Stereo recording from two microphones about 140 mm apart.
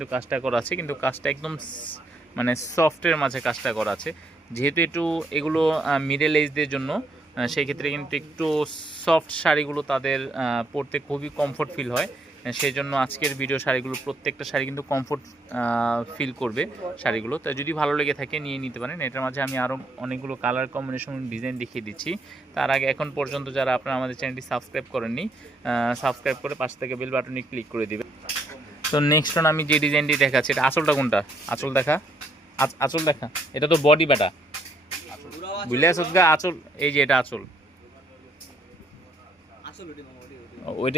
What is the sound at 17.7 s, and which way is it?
Speech, 5° left (ahead or behind).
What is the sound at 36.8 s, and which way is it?
Speech, 10° left (ahead or behind).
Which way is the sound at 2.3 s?
15° left (ahead or behind).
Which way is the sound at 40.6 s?
45° left (ahead or behind).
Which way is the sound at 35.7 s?
20° left (ahead or behind).